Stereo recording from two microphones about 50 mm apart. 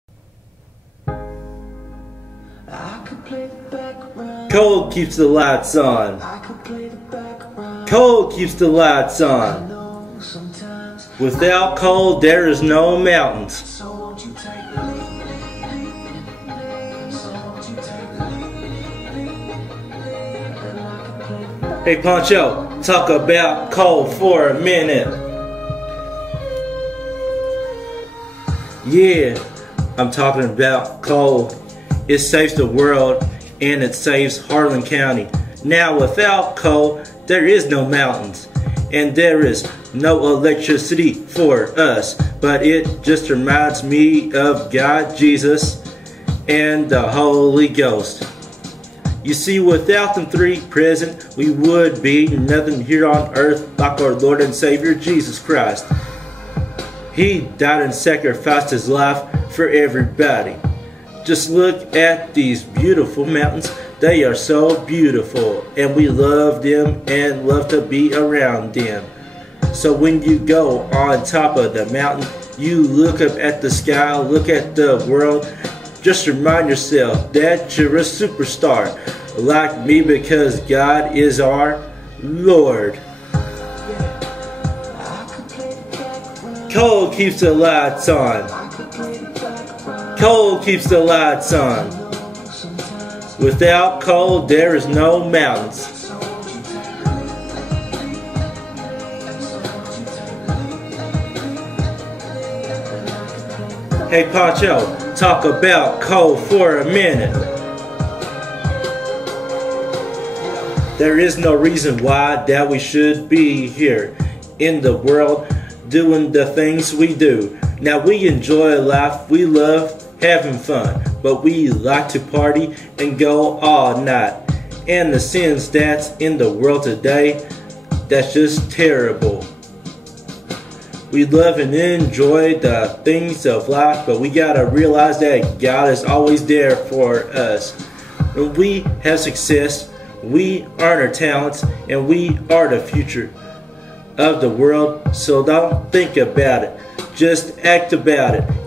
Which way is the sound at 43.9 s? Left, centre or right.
Centre.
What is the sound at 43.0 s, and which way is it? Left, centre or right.
Speech, centre.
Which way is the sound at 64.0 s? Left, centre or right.
Centre.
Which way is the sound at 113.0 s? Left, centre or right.
Centre.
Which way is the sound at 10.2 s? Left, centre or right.
Left.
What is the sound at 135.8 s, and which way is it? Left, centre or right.
Speech, centre.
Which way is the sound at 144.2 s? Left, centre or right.
Centre.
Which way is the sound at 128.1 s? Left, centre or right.
Centre.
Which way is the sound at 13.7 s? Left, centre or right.
Centre.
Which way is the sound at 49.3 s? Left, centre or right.
Centre.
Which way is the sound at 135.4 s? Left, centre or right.
Centre.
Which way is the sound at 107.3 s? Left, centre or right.
Left.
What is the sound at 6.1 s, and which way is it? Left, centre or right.
Music, centre.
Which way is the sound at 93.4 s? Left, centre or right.
Centre.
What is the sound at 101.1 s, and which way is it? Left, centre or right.
Music, left.